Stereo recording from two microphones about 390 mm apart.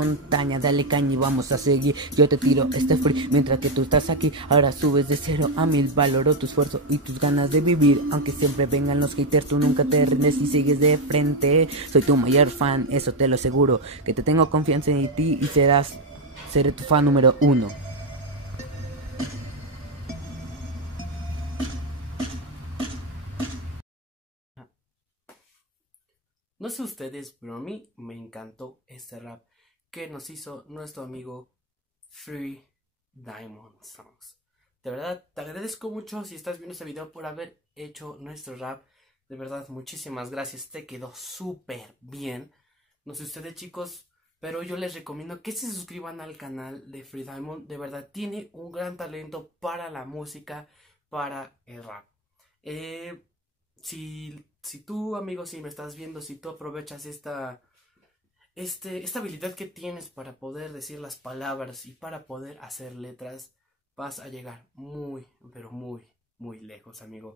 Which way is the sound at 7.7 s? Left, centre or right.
Right.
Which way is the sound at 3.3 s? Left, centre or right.
Right.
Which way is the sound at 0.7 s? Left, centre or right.
Centre.